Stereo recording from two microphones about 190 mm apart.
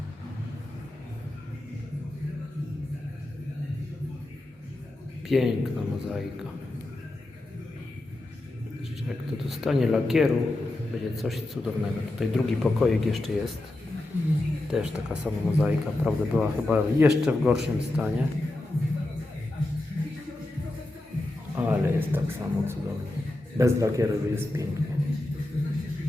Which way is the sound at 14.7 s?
5° right (ahead or behind).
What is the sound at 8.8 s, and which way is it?
A man's voice, centre (ahead or behind).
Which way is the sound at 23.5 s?
15° right (ahead or behind).